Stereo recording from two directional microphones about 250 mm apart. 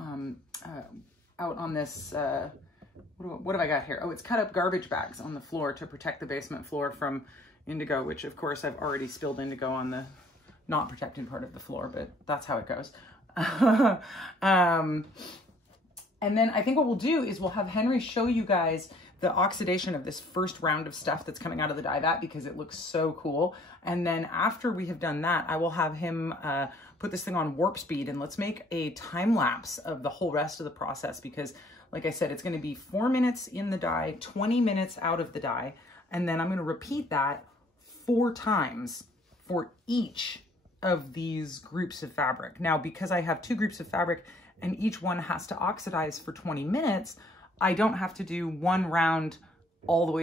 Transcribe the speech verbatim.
um, uh, out on this, uh, what, what have I got here? Oh, it's cut up garbage bags on the floor to protect the basement floor from indigo, which of course I've already spilled indigo on the not protected part of the floor, but that's how it goes. um, and then I think what we'll do is we'll have Henry show you guys the oxidation of this first round of stuff that's coming out of the dye vat because it looks so cool. And then after we have done that, I will have him uh, put this thing on warp speed and let's make a time lapse of the whole rest of the process because like I said, it's going to be four minutes in the dye, twenty minutes out of the dye. And then I'm going to repeat that four times for each of these groups of fabric. Now, because I have two groups of fabric and each one has to oxidize for twenty minutes, I don't have to do one round all the way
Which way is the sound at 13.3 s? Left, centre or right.
Centre.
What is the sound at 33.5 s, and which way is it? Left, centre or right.
Speech, centre.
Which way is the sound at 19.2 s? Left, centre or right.
Centre.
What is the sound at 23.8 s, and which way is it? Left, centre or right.
Speech, centre.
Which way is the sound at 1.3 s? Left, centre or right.
Centre.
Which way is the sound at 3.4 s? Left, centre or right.
Centre.